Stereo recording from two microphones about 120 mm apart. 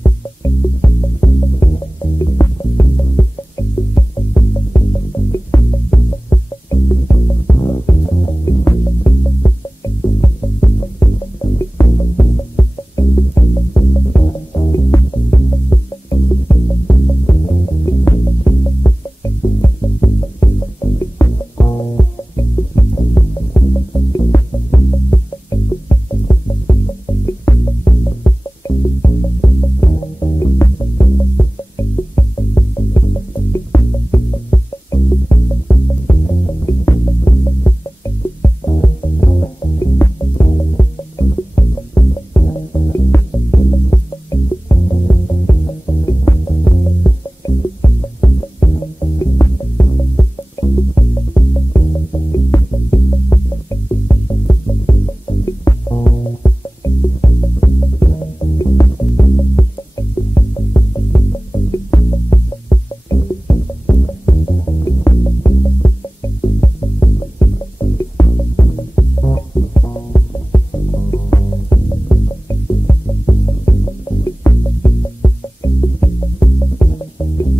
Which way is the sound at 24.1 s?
25° left (ahead or behind).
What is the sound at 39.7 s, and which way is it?
Music, 25° left (ahead or behind).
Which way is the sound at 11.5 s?
25° left (ahead or behind).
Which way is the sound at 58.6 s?
30° left (ahead or behind).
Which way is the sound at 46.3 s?
30° left (ahead or behind).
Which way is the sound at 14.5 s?
25° left (ahead or behind).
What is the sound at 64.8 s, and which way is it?
Music, 25° left (ahead or behind).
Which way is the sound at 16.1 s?
25° left (ahead or behind).